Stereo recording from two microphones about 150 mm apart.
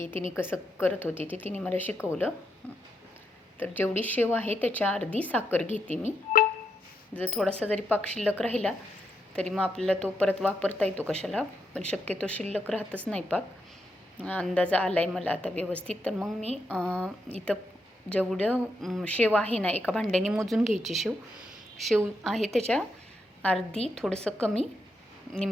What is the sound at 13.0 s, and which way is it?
A woman's voice, 10° left (ahead or behind).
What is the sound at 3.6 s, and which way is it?
Speech, 15° left (ahead or behind).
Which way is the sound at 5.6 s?
50° left (ahead or behind).